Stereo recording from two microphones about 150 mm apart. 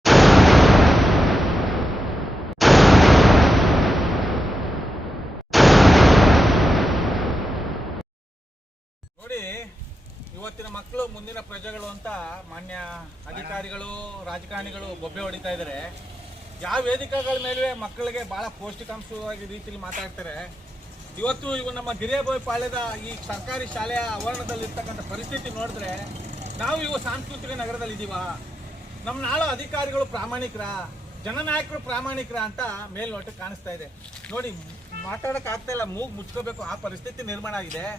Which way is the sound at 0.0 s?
Centre (ahead or behind).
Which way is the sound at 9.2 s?
15° left (ahead or behind).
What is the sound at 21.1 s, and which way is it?
A man's voice, 10° left (ahead or behind).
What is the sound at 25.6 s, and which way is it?
A man's voice, centre (ahead or behind).